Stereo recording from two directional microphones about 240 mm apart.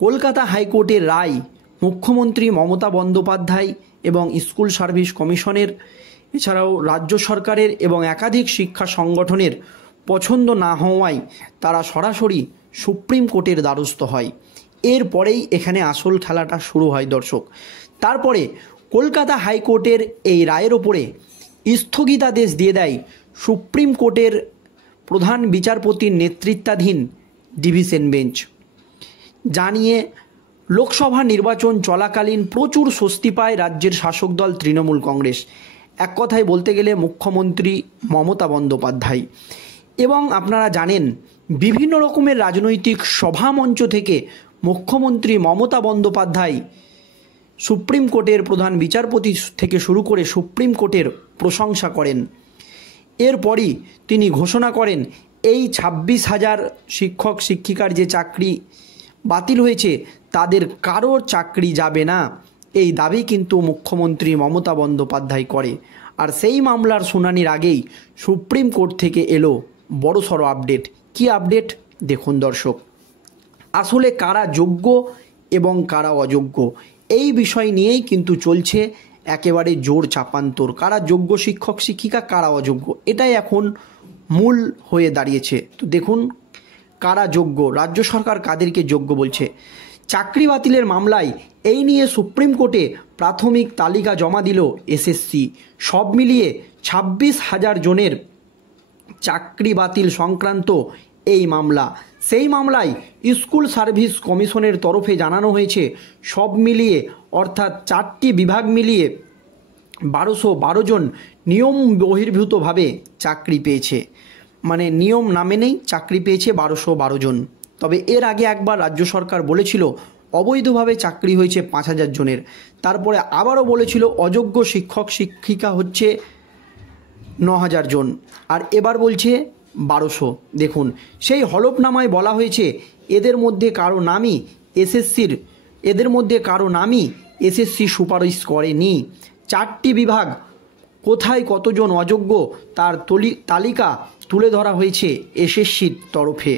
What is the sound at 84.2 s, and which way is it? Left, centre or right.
A man's voice, right.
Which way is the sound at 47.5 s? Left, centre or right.
Right.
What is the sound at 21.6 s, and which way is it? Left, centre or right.
A man's voice, right.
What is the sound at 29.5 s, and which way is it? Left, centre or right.
A man's voice, right.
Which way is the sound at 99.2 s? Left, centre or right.
Right.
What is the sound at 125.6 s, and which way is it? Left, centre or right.
A man's voice, right.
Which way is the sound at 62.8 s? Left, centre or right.
Right.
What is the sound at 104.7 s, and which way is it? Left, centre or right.
A man's voice, right.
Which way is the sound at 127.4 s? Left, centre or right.
Right.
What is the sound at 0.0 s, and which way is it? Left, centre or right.
Speech, right.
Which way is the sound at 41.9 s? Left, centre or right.
Right.